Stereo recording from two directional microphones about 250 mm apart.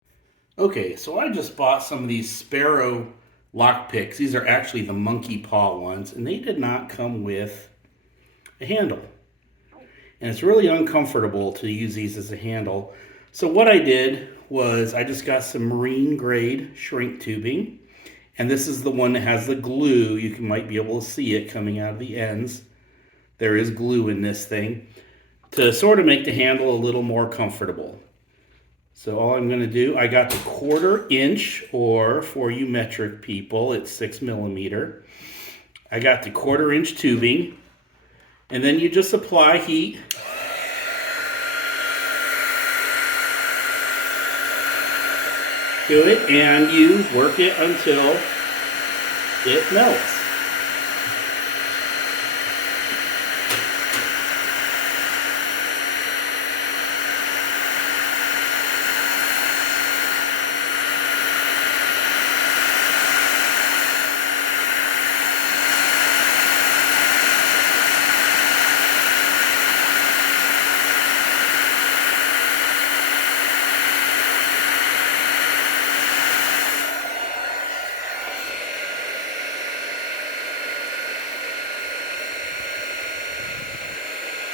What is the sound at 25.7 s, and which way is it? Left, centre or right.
Speech, left.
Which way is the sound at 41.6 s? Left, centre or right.
Left.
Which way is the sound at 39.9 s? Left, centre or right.
Left.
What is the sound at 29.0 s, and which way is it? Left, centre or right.
Speech, left.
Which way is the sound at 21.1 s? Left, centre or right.
Left.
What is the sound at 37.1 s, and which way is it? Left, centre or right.
Speech, left.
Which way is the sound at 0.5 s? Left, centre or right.
Left.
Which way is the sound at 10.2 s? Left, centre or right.
Left.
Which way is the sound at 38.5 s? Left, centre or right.
Left.